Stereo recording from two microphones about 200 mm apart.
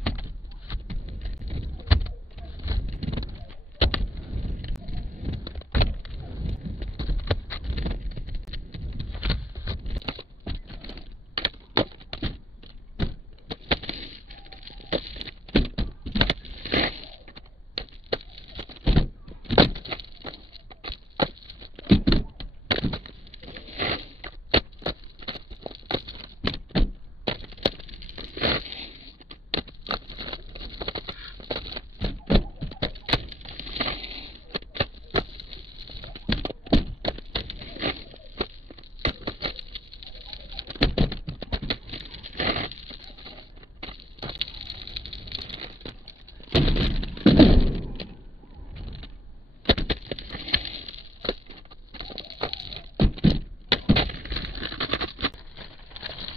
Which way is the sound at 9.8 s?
25° right (ahead or behind).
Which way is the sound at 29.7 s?
20° right (ahead or behind).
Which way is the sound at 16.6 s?
40° right (ahead or behind).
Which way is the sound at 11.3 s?
25° right (ahead or behind).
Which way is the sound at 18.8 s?
Centre (ahead or behind).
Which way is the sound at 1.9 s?
10° right (ahead or behind).